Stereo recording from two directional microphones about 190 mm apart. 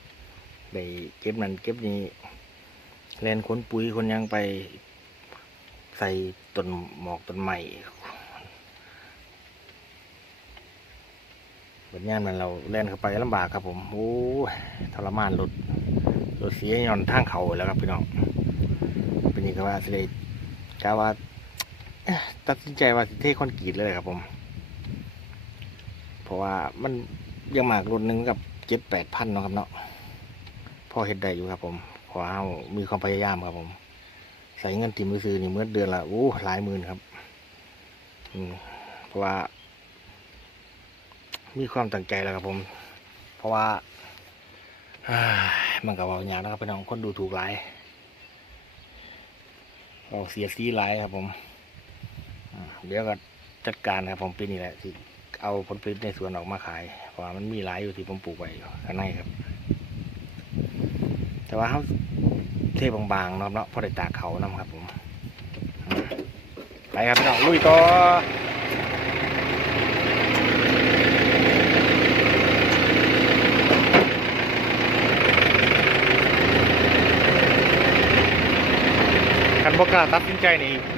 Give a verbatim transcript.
ไปเก็บนั่นเก็บนี้แลนขนปุ๋ยคนยังไปใส่ต้นหมอกต้นใหม่แบบนี้มันเราแล่นเข้าไปลำบากครับผมโอ้ทรมานรถรถเสียย้อนทางเขาแล้วครับพี่น้องเป็นนี่ก็ว่าสิกะว่าตัดสินใจว่าสิเทคอนกรีตเลยครับผมเพราะว่ามันยังมากรถนึงกับเจ็ดแปดพันเนาะครับเนาะพอเห็ดได้อยู่ครับผมขอเอามีความพยายามครับผมใส่เงินติ่มมือซื้อนี่เมื่อเดือนละโอ้หลายหมื่นครับอืมเพราะว่ามีความตั้งใจแล้วครับผมเพราะว่ามันกับว่าอย่างนะครับพี่น้องคนดูถูกหลายเราเสียซีหลายครับผมเดี๋ยวก็จัดการครับผมปีนี้แหละที่เอาผลผลิตในสวนออกมาขายเพราะว่ามันมีหลายอยู่ที่ผมปลูกไว้ข้างในครับแต่ว่าเขาเทบางๆเนาะเนาะพอได้ตากเขานำครับผมไปครับพี่น้องลุยต่อคันบ่กล้าตัดสินใจนี่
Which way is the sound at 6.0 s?
15° left (ahead or behind).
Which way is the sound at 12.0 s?
20° left (ahead or behind).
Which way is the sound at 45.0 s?
50° left (ahead or behind).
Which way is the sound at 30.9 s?
20° left (ahead or behind).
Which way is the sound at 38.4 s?
5° left (ahead or behind).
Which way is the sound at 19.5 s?
20° left (ahead or behind).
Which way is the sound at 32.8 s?
20° left (ahead or behind).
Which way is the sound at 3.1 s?
15° left (ahead or behind).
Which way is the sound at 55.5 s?
5° left (ahead or behind).